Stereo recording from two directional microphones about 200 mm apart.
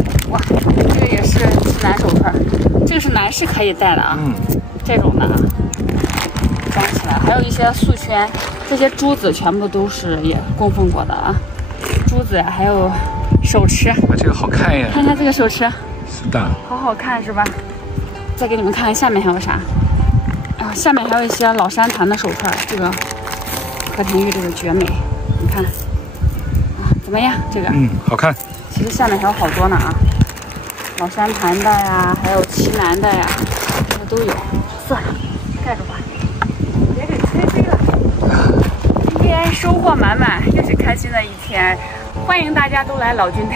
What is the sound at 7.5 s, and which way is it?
Speech, 20° left (ahead or behind).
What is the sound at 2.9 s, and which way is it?
Speech, 25° left (ahead or behind).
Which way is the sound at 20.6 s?
25° left (ahead or behind).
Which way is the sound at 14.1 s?
5° left (ahead or behind).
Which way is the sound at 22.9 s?
5° left (ahead or behind).